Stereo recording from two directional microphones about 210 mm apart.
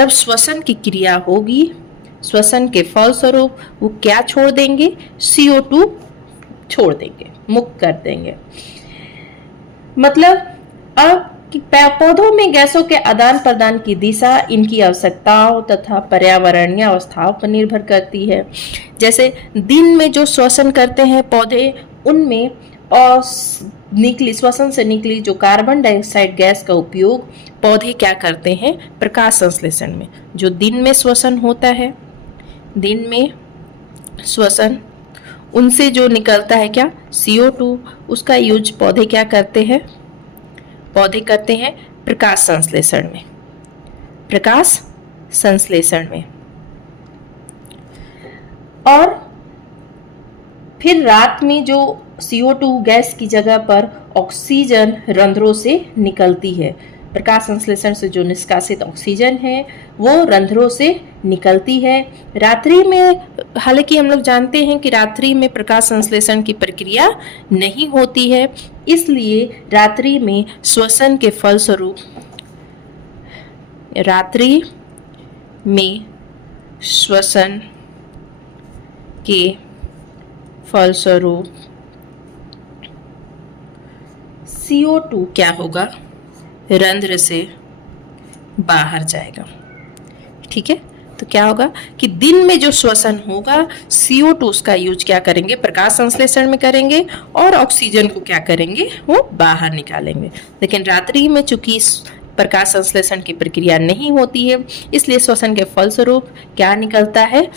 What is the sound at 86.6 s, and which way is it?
A woman's voice, 60° left (ahead or behind).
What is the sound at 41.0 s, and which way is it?
A woman's voice, 50° left (ahead or behind).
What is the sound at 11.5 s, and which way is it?
A woman's voice, 50° left (ahead or behind).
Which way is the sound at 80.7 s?
55° left (ahead or behind).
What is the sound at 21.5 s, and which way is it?
A woman's voice, 55° left (ahead or behind).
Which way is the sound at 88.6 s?
60° left (ahead or behind).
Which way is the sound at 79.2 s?
55° left (ahead or behind).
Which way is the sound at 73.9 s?
60° left (ahead or behind).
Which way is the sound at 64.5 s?
55° left (ahead or behind).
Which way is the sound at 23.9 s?
50° left (ahead or behind).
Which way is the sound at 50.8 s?
45° left (ahead or behind).